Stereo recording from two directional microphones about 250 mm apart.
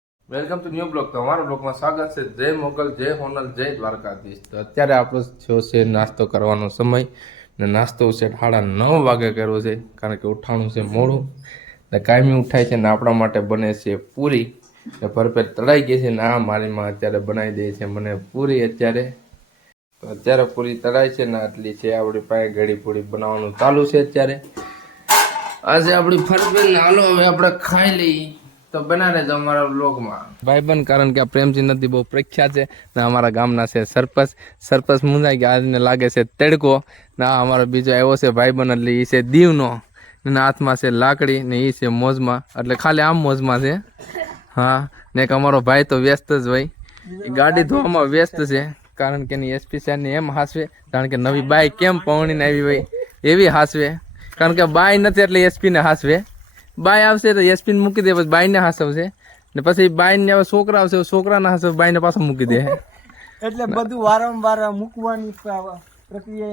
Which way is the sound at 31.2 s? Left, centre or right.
Centre.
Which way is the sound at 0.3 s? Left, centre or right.
Centre.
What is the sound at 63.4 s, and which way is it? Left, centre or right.
Speech, centre.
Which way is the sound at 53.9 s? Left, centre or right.
Centre.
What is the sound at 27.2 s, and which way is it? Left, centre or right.
A man's voice, centre.